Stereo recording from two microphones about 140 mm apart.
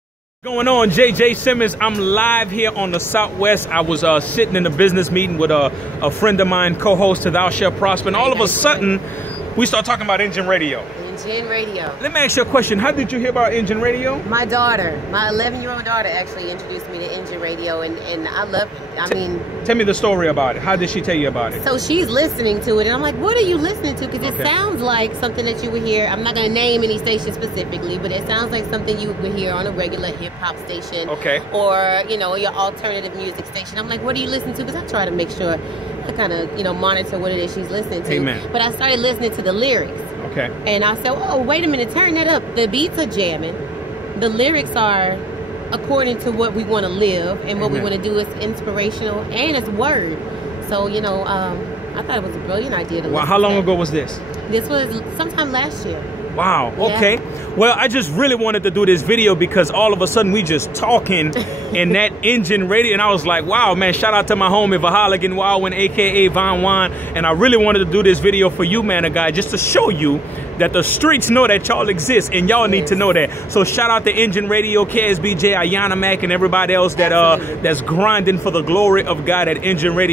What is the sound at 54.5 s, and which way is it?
A woman's voice, 35° right (ahead or behind).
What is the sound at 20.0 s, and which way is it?
Speech, 5° left (ahead or behind).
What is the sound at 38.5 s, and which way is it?
Speech, 35° right (ahead or behind).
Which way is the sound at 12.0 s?
15° left (ahead or behind).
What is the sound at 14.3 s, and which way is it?
Speech, 20° right (ahead or behind).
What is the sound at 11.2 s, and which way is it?
Speech, 30° right (ahead or behind).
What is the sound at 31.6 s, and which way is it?
Speech, 35° right (ahead or behind).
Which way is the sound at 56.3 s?
15° left (ahead or behind).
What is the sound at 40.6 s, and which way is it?
A woman's voice, 35° right (ahead or behind).